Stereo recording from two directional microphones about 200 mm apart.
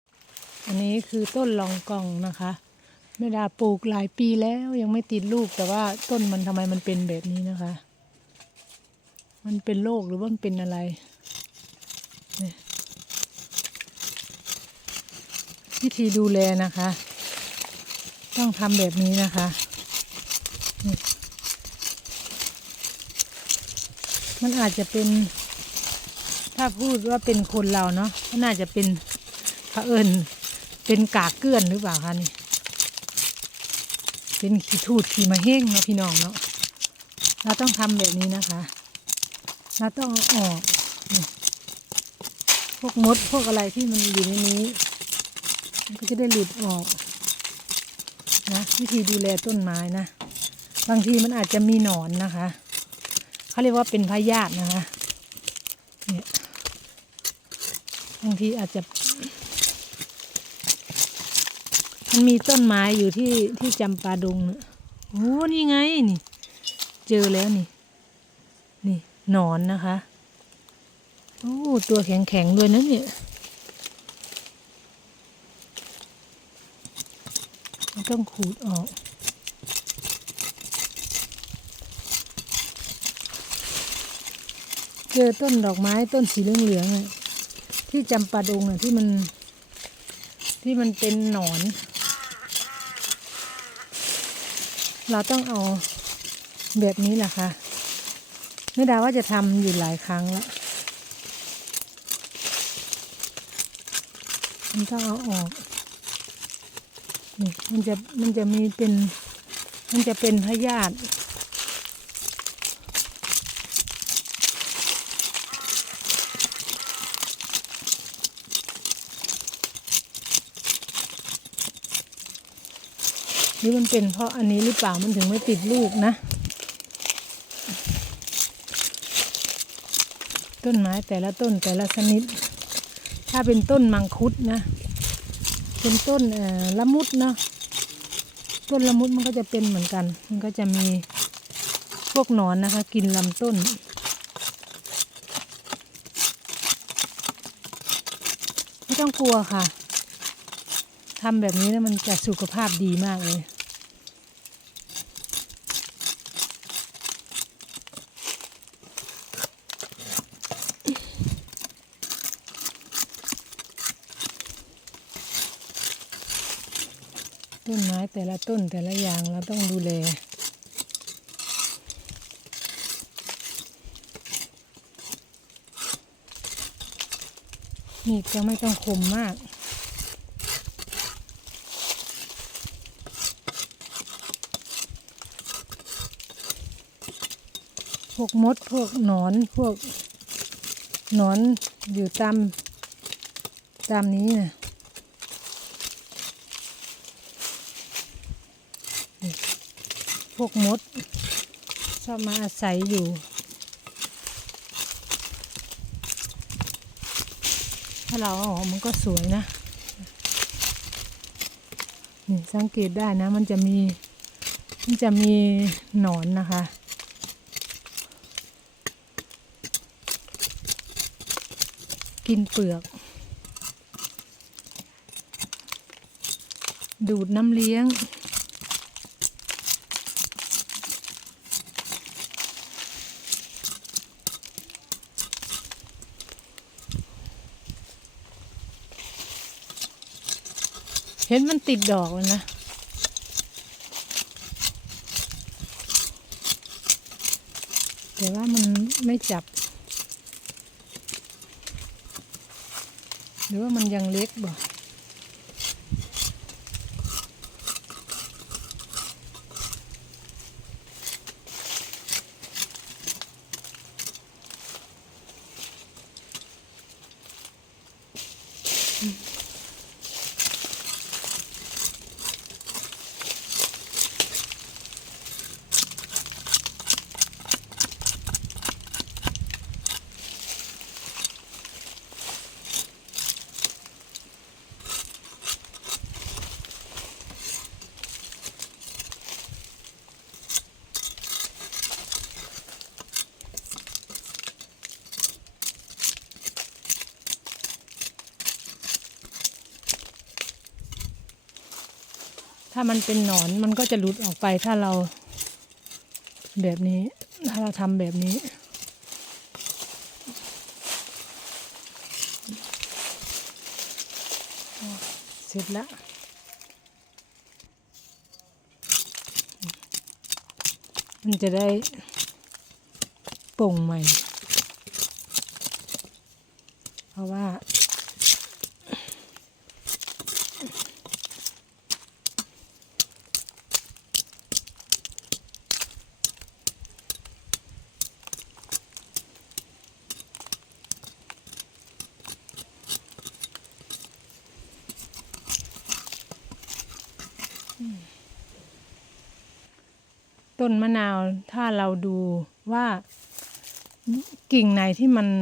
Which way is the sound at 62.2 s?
Centre (ahead or behind).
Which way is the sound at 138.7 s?
25° right (ahead or behind).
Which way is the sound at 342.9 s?
20° right (ahead or behind).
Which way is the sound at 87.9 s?
15° right (ahead or behind).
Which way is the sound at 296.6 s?
10° left (ahead or behind).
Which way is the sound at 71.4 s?
10° left (ahead or behind).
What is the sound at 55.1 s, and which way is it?
Crumpling, 30° right (ahead or behind).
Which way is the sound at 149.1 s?
Centre (ahead or behind).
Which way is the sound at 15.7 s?
Centre (ahead or behind).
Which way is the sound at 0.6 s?
10° left (ahead or behind).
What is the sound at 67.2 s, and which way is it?
Speech, 15° left (ahead or behind).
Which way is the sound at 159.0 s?
10° left (ahead or behind).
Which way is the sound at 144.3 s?
5° right (ahead or behind).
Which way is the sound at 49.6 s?
10° right (ahead or behind).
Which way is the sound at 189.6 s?
30° right (ahead or behind).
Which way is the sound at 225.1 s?
15° right (ahead or behind).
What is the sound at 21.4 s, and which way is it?
Scissors, centre (ahead or behind).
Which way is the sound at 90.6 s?
5° right (ahead or behind).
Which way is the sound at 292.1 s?
10° left (ahead or behind).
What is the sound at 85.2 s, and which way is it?
Speech, 20° right (ahead or behind).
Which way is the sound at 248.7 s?
5° left (ahead or behind).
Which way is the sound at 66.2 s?
25° left (ahead or behind).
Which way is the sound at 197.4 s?
10° left (ahead or behind).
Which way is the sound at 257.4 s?
15° right (ahead or behind).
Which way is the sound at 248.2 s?
15° right (ahead or behind).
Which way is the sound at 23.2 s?
Centre (ahead or behind).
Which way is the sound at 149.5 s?
Centre (ahead or behind).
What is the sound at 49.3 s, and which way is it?
Speech, 20° right (ahead or behind).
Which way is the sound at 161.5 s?
10° left (ahead or behind).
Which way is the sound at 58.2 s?
Centre (ahead or behind).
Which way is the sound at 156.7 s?
10° right (ahead or behind).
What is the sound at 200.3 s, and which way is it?
Speech, 10° left (ahead or behind).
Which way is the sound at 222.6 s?
5° right (ahead or behind).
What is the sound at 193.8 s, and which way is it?
Speech, 15° right (ahead or behind).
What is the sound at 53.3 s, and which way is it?
Keys jangling, centre (ahead or behind).